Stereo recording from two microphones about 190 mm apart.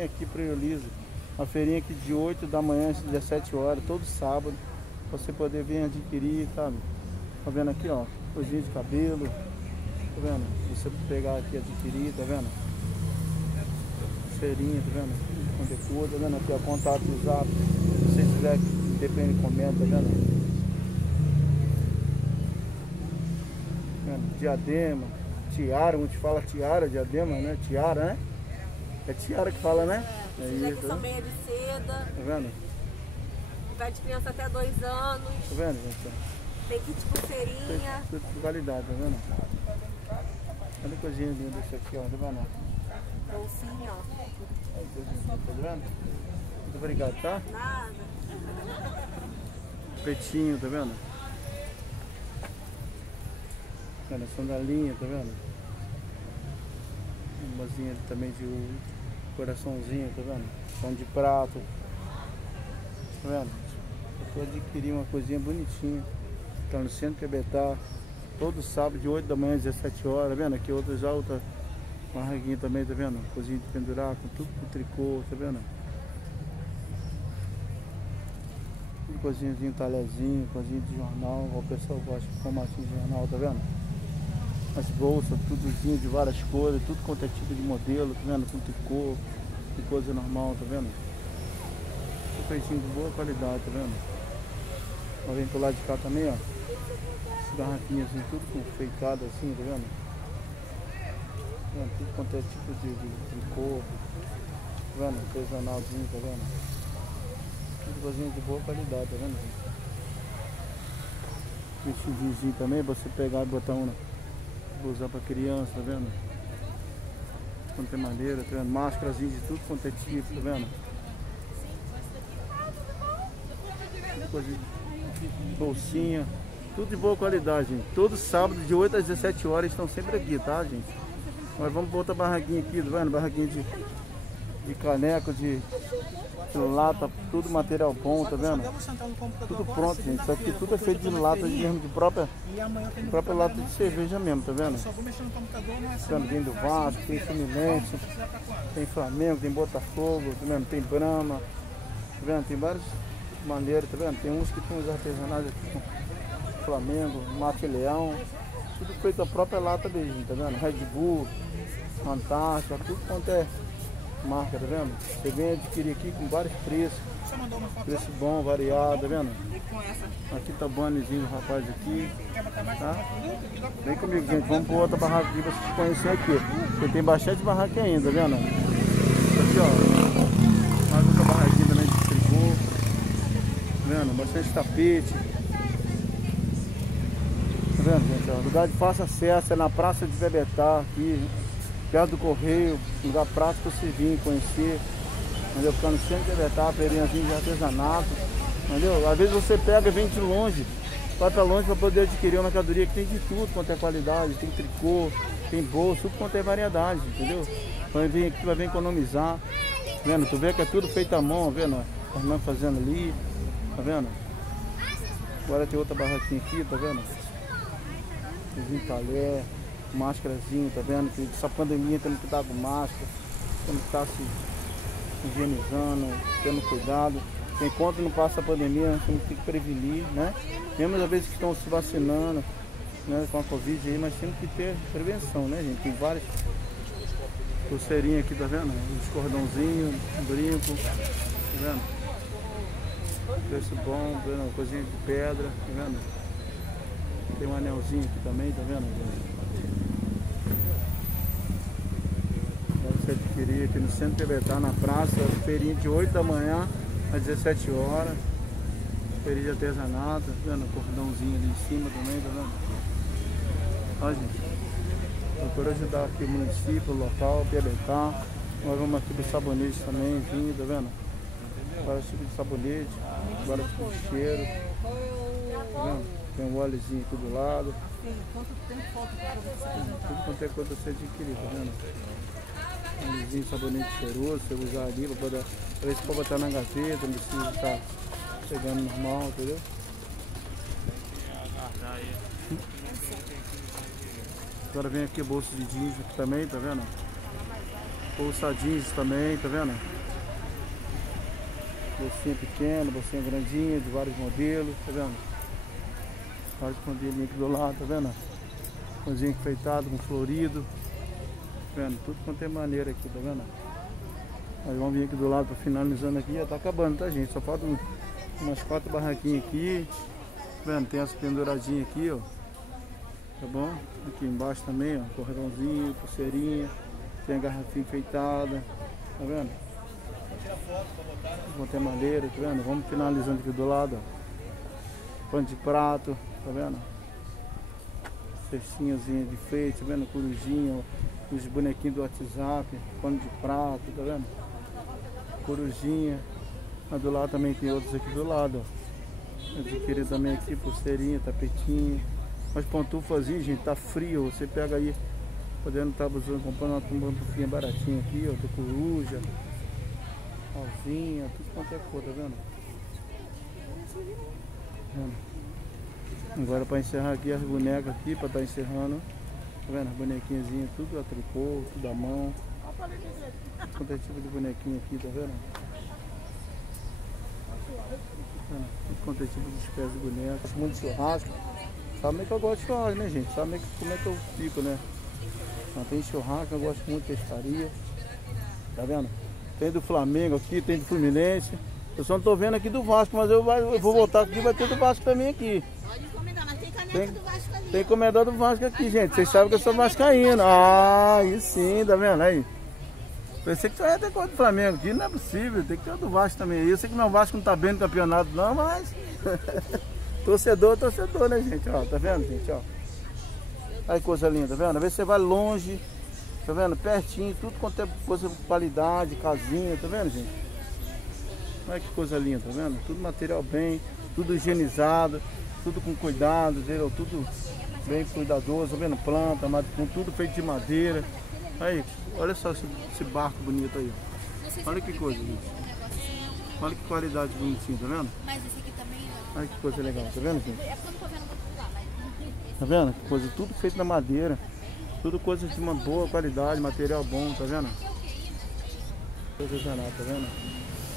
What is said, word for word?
Aqui para o Liso, uma feirinha aqui de oito da manhã às dezessete horas, todo sábado, pra você poder vir adquirir, tá? Tá vendo aqui, ó, coisinha de cabelo, tá vendo? Você pegar aqui e adquirir, tá vendo? Feirinha, tá vendo? Com decor, tá vendo aqui, ó, contato do zap, se você tiver que depende, comenta, tá vendo? Tá vendo? Diadema, tiara, a gente fala tiara, diadema, né? Tiara, né? É tiara que fala, né? É, é isso, são meia de seda. Tá vendo? Vai de criança até dois anos. Tá vendo, gente? Tem kit de pulseirinha. Tudo de qualidade, tá vendo? Olha que coisinha linda isso aqui, ó. Tá vendo? Bolsinha, ó. Tá vendo? Muito obrigado, tá? Nada. Pretinho, tá vendo? Tá vendo? Sandalinha, tá vendo? Umazinha também de coraçãozinho, tá vendo? Pão de prato. Tá vendo? Eu adquiri uma coisinha bonitinha. Tá no centro de Quebetá. Todo sábado de oito da manhã às dezessete horas, tá vendo? Aqui outra já outra. Uma reguinha também, tá vendo? Coisinha de pendurar, com tudo com tricô, tá vendo? Um coisinha de talherzinho, coisinha de jornal, o pessoal gosta de formatinho de jornal, tá vendo? As bolsas, tudozinho de várias cores, tudo quanto é tipo de modelo, tá vendo? Com tricô, de coisa normal, tá vendo? Um peixinho de boa qualidade, tá vendo? Ó, vem pro lado de cá também, ó. As garrafinhas assim, tudo com feitado assim, tá vendo? Tá vendo? Tudo quanto é tipo de, de tricô, tá vendo? Artesanalzinho, tá vendo? Tudo coisinha de boa qualidade, tá vendo? Vestidinho também, pra você pegar e botar um, vou usar pra criança, tá vendo? Quanto é maneira, tá vendo? Máscarazinha de tudo quanto é tipo, tá vendo? Tudo coisa de bolsinha, tudo de boa qualidade, gente. Todo sábado de oito às dezessete horas estão sempre aqui, tá, gente? Nós vamos botar barraquinha aqui, tá vendo? Barraquinha de, de caneco, de, de lata, tudo material bom, tá vendo? Tudo pronto, gente. Isso aqui tudo é feito de lata mesmo, de própria, de própria lata de cerveja mesmo, tá vendo? Tá vendo? Tem do Vasco, tem Fluminense, tem Flamengo, tem Botafogo, tá vendo? Tem Brahma, tá vendo? Tem várias maneiras, tá vendo? Tem uns que tem os artesanais aqui com Flamengo, Mate Leão, tudo feito a própria lata mesmo, tá vendo? Red Bull, Antártica, tudo quanto é marca, tá vendo? Você vem adquirir aqui com vários preços, preço bom, variado, tá vendo? Aqui tá o bonezinho do rapaz aqui, tá? Vem comigo, gente, vamos para outra barraca aqui pra vocês conhecerem aqui, porque tem bastante barraca ainda, tá vendo? Aqui, ó, mais outra barraquinha também de tricô, tá vendo? Bastante tapete, tá vendo, gente? Ó, lugar de fácil acesso é na Praça de Quebetá, aqui, perto do Correio, lugar prático para você vir conhecer, entendeu? Ficando sempre de Quebetá, feirinhazinha de artesanato, entendeu? Às vezes você pega e vem de longe, vai para longe para poder adquirir uma mercadoria que tem de tudo quanto é qualidade, tem tricô, tem bolsa, tudo quanto é variedade, entendeu? Vai vir aqui, vai vir economizar, tá vendo? Tu vê que é tudo feito à mão, tá vendo? A irmã fazendo ali, tá vendo? Agora tem outra barraquinha aqui, tá vendo? Tem talher, máscarazinho, tá vendo? Que essa pandemia temos que cuidar com máscara, temos que estar se higienizando, tendo cuidado. Enquanto não passa a pandemia, nós temos que prevenir, né? Mesmo às vezes que estão se vacinando, né, com a Covid aí, mas temos que ter prevenção, né, gente? Tem várias pulseirinhas aqui, tá vendo? Uns cordãozinhos, um brinco, tá vendo? Preço bom, tá vendo? Uma coisinha de pedra, tá vendo? Tem um anelzinho aqui também, tá vendo? Deve ser adquirir aqui no Centro Libertar, na praça, feirinha de oito da manhã às dezessete horas. Feirinha de artesanato, tá vendo? Cordãozinho ali em cima também, tá vendo? Ó, gente. Procura ajudar aqui o município, o local, Piabentar. Nós vamos aqui do sabonete também, vinho, tá vendo? Vários tipos de sabonete, vários tipos de cheiro. Tá vendo? Tem um óleozinho aqui do lado. Tudo quanto é coisa você adquirir, tá vendo? Um óleozinho, sabonete cheiroso, você usar ali pra poder, pra isso pode botar na gaveta, não precisa estar pegando normal, entendeu? Agora vem aqui bolsa de jeans aqui também, tá vendo? Bolsa jeans também, tá vendo? Bolsinha pequena, bolsinha grandinha, de vários modelos, tá vendo? Vários modelinhos aqui do lado, tá vendo? Coisinha enfeitada com florido, tá vendo? Tudo quanto é maneira aqui, tá vendo? Nós vamos vir aqui do lado, pra finalizando aqui, já tá acabando, tá, gente? Só falta umas quatro barraquinhas aqui, tá vendo? Tem essa penduradinha aqui, ó. Tá bom? Aqui embaixo também, ó, cordãozinho, pulseirinha, tem a garrafinha enfeitada, tá vendo? Vão ter madeira, tá vendo? Vamos finalizando aqui do lado, ó. Pano de prato, tá vendo? Cestinhazinha de enfeite, tá vendo? Corujinha, ó, os bonequinhos do WhatsApp, pano de prato, tá vendo? Corujinha. Mas do lado também tem outros aqui do lado, ó. Adquiri também aqui pulseirinha, tapetinho. Mas pantufazinho, gente, tá frio, você pega aí, podendo estar tá usando, comprando uma pantufinha baratinha aqui, ó, do coruja, rosinha, tudo quanto é cor, tá vendo? Tá vendo? Agora para encerrar aqui as bonecas aqui, para estar tá encerrando, tá vendo? As bonequinhas, tudo a tricô, tudo à mão, quanto é tipo de bonequinho aqui, tá vendo? Tá vendo? Tudo quanto é tipo de espécie de bonecas, muito churrasco. Sabe que eu gosto de churrasco, né, gente? Sabe como é que eu fico, né? Não tem churrasco, eu gosto muito de pescaria. Tá vendo? Tem do Flamengo aqui, tem do Fluminense. Eu só não tô vendo aqui do Vasco, mas eu, vai, eu vou voltar aqui e vai ter do Vasco também aqui. Pode encomendar, mas tem caneca do Vasco ali. Tem encomendado do Vasco aqui, gente. Vocês sabem que eu sou vascaíno. Ah, aí sim, tá vendo? Aí. Pensei que só ia ter coisa do Flamengo aqui, não é possível. Tem que ter do Vasco também aí. Eu sei que meu Vasco não tá bem no campeonato não, mas... Torcedor, torcedor, né, gente? Ó, tá vendo, gente? Ó. Aí, coisa linda, tá vendo? Às vezes você vai longe, tá vendo? Pertinho, tudo quanto é coisa de qualidade, casinha, tá vendo, gente? Olha que coisa linda, tá vendo? Tudo material bem, tudo higienizado, tudo com cuidado, entendeu? Tudo bem cuidadoso, tá vendo? Planta, com tudo feito de madeira. Aí, olha só esse, esse barco bonito aí, ó. Olha que coisa, gente. Olha que qualidade bonitinha, tá vendo? Mas esse aqui também não. Olha que coisa legal, tá vendo, gente? É porque eu não tô vendo muito lá, mas... Tá vendo? Que coisa, tudo feito na madeira. Tudo coisa de uma boa qualidade, material bom, tá vendo? Coisa danada, tá vendo?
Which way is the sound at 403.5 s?
15° left (ahead or behind).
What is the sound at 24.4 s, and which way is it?
Speech, 5° left (ahead or behind).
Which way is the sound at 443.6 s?
10° left (ahead or behind).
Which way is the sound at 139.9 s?
15° left (ahead or behind).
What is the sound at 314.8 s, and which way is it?
Speech, 10° left (ahead or behind).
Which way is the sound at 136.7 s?
10° left (ahead or behind).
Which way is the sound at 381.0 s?
25° left (ahead or behind).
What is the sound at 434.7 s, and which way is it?
Speech, centre (ahead or behind).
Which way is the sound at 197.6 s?
10° left (ahead or behind).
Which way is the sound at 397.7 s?
5° left (ahead or behind).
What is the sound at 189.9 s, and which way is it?
Speech, 10° left (ahead or behind).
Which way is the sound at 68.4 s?
5° left (ahead or behind).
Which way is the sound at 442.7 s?
30° left (ahead or behind).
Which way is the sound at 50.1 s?
Centre (ahead or behind).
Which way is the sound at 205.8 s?
10° left (ahead or behind).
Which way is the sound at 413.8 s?
Centre (ahead or behind).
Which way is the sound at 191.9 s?
5° left (ahead or behind).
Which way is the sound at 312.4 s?
10° left (ahead or behind).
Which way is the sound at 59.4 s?
5° left (ahead or behind).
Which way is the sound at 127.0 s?
10° left (ahead or behind).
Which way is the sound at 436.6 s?
Centre (ahead or behind).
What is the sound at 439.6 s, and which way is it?
Speech, 10° left (ahead or behind).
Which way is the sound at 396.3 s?
50° right (ahead or behind).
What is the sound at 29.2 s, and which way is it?
Speech, 10° left (ahead or behind).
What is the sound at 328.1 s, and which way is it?
Speech, centre (ahead or behind).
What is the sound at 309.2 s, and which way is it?
Speech, 10° left (ahead or behind).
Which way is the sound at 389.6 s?
10° left (ahead or behind).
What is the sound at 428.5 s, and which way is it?
Speech, 5° left (ahead or behind).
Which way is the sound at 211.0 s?
5° left (ahead or behind).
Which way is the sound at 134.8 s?
5° left (ahead or behind).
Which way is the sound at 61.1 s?
5° left (ahead or behind).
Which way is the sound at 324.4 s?
Centre (ahead or behind).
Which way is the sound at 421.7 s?
Centre (ahead or behind).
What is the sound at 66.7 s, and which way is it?
Speech, 5° right (ahead or behind).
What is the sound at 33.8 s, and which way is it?
Speech, 5° left (ahead or behind).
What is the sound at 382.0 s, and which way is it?
Speech, 10° left (ahead or behind).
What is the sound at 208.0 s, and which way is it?
Speech, 10° left (ahead or behind).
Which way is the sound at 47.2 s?
10° left (ahead or behind).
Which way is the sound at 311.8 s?
5° right (ahead or behind).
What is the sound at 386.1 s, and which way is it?
Speech, 5° left (ahead or behind).